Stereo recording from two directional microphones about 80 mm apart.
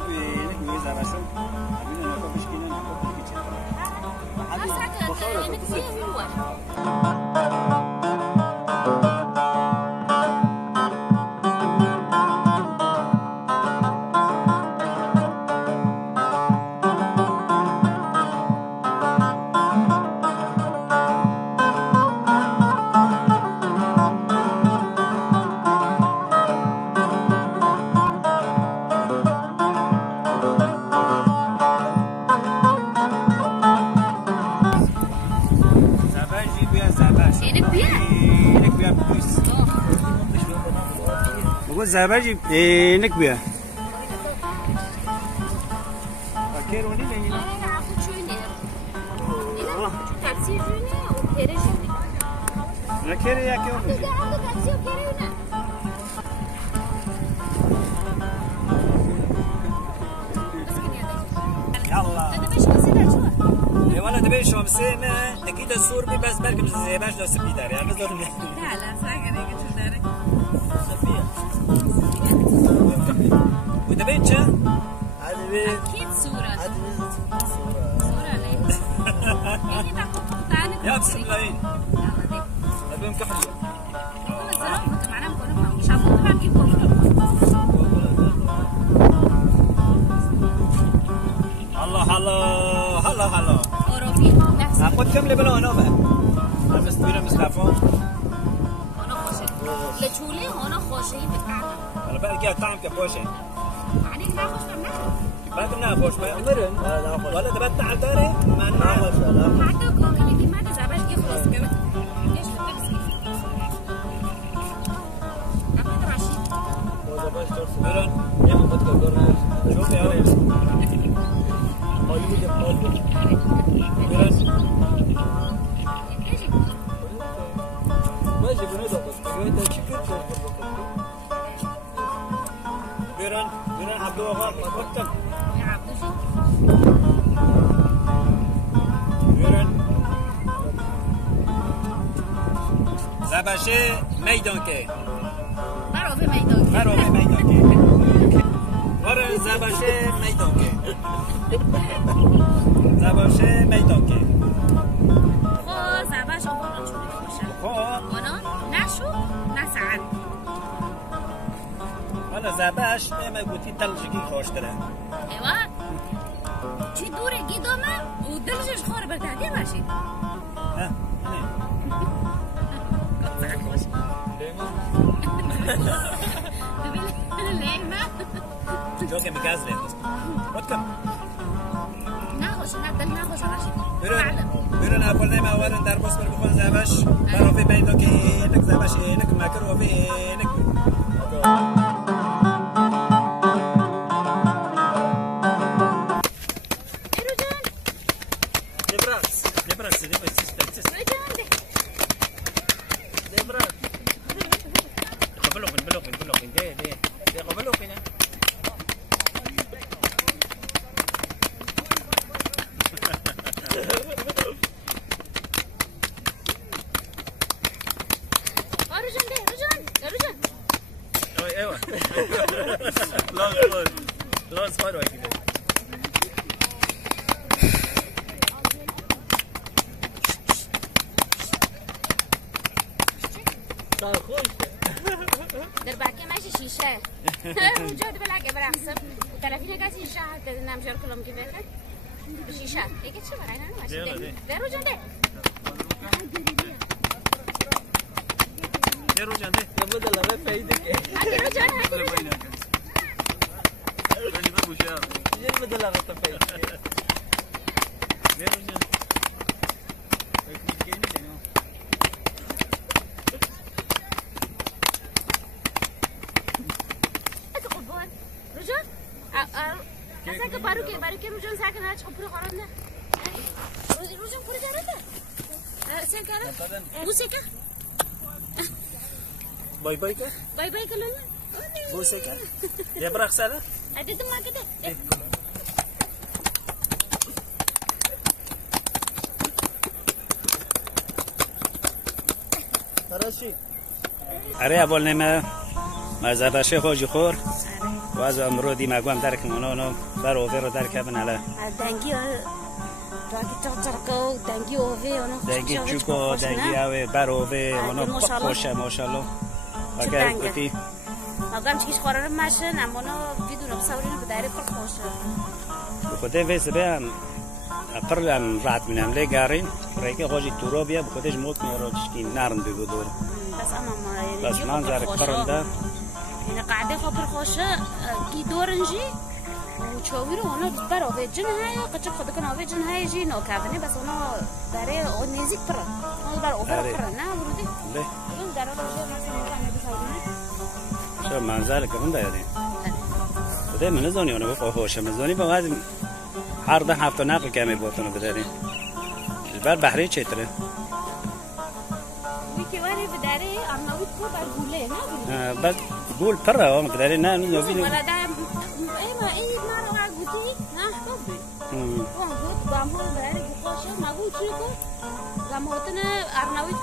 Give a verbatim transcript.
ini gue sana sih. Tapi nih aku bikin aku bikin cerita. Ada ini sih luar. Zabaji enek biya. Aker oni ne yine? Ne aku çöyle. İla taksi jüne o kere jüne. Ne kere ya ki o? Ne aldı taksi o kere yine. Yallah. Ne demek şamsi de çuva? Ne valla demek şamsi me akide sur bi bas belki biz zebaş da spidar ya bizler. La la sagare geçidare. Safiya. وده بيتش هذا بيت اكيد صوره هذا بيت صوره صوره ليه ايه تاخد تعالى يا بسم الله يلا دي نبيهم كحلي والله زرافه كنت معانا مكرونه مش عارفه طبعا نجيب الله الله الله الله اوروبي اخد كم لبلا انا بقى انا مستويره مصطفى انا خوشه لچوله انا خوشه بتاعها انا بقى كده طعم كبوشه عليك لا خوش منها بعد منها خوش ما مرن ولا تبت على داري ما نعرف حتى كوكا اللي ما تزعبش كيف خلاص كده ايش بتلبس كده احمد رشيد ولا باش ترسم مرن يا احمد كبرنا شوف يا ولد هوليوود مرن ماشي بنودا بس انت شكلت بيرن بيرن عبد الوهاب مكتب يا عبد شو بيرن زباشه ميدانكه برو به ميدانكه برو به ميدانكه برو زباشه ميدانكه زباشه ميدانكه خو زباش اون چوری خوشه خو انا نشو نسعد ولا زباش ما قلتي تلجكي خوشتره ايوه چی دوره گیدومه و دلجش خور بردادی باشی ها نه قطع خوش لیما ببین لیما جوکه مگازله وقتم نخوش نه دل نخوش باشی برن برن اول لیما ورن در باس بخوان زباش برا في بيتو که اینک زباش اینک مکر و في اینک De braț, de braț, de braț, de de braț. Belokin, belokin, belokin, de, de, de ako belokin ha. Arjun de, Arjun, Arjun. Oh, ewa. Long spot, long spot right here. درباكي ماشي شيشة وجود بلاقي براسم وتلفينه قاسي شيشة تنام جار كلهم كيفك شيشة ايه كده شو برانا ماشي ده ده رجع ده ده رجع ده بدل لا فايدك هاي رجع هاي رجع راني ما بوشار جيل بدل لا فايدك ده رجع أساك باروكي باروكي رجون ساكن هاش كبر خرجنا رجون كل جارته أساك أنا بوسكة باي باي كه باي باي كلنا بوسكة يا براك سالا أدي تما كده راشي أريا بولنا ما ما زاد شيء خوج خور وازو امرودي ما قام دارك منونو بارو فيرو دارك ابن على دانجي دانجي تطرقو دانجي اوفي انا دانجي تشوكو دانجي اوي بارو في انا خوشا ما شاء الله اگر كنتي ما قامش كيش قرار ماشن امونو فيديو نبصورينو بداري كل خوشا بخوتي فيس بيان ابرلان رات من عملي قارين ريكي خوجي توروبيا بخوتيش موت ميروتشكي نارن بيقولوا بس انا بس منظرك برنده أنا قاعدة خبر خوشة كي دورنجي وشويرو أنا برا في جنها قتشب خدك أنا في جنها يجي نو كافني بس أنا داري نيزك برا أنا برا أوفر برا نا ورودي ليه؟ أنا داري روجي مثلا أنا بسوينه شو منظرك كم ده يعني؟ بدي من زوني أنا بقى خوشة من زوني بقى عرض حفظ نقل كامل بوتنا بداري البر بحري شتره ويكيواني بداري أنا ويكو برجولة نا بس قول برا هم كذا لنا نبي ولا ده إيه ما إيه ما روح عقودي نحكي هم قلت قاموا بداري بقاشة ما قلت شو قاموا تنا أرناوي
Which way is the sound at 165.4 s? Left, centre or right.
Centre.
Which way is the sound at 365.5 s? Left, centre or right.
Centre.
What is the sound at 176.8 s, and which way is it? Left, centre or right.
Music, centre.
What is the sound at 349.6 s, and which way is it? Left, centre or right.
Speech, centre.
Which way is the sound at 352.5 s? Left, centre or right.
Left.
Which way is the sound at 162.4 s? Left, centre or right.
Centre.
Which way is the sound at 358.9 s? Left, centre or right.
Left.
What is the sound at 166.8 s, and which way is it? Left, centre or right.
Speech, centre.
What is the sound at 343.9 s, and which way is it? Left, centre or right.
Speech, centre.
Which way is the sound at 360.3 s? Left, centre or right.
Left.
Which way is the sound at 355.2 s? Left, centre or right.
Centre.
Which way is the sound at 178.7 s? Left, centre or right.
Centre.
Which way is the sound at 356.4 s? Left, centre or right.
Right.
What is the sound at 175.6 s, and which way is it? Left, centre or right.
Speech, centre.